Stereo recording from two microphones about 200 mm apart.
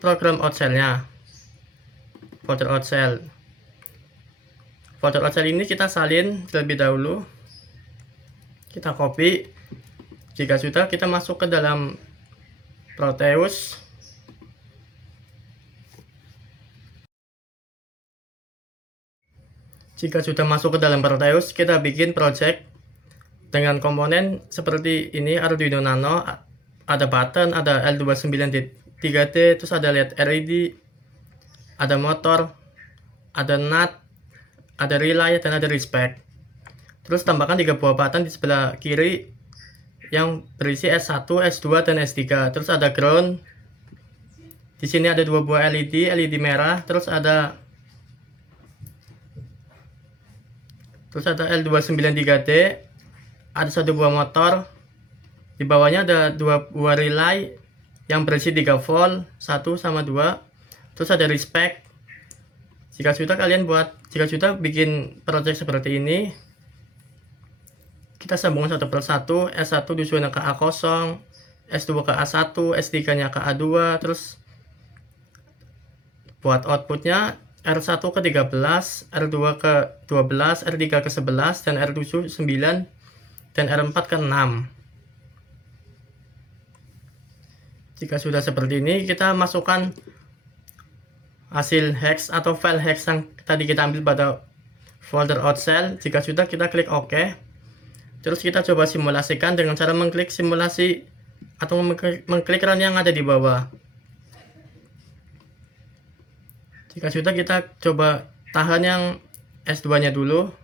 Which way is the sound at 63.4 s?
90° left.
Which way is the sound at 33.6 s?
80° left.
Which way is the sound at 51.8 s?
5° right (ahead or behind).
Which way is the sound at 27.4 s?
10° right (ahead or behind).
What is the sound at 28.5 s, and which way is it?
A man's voice, 75° left (ahead or behind).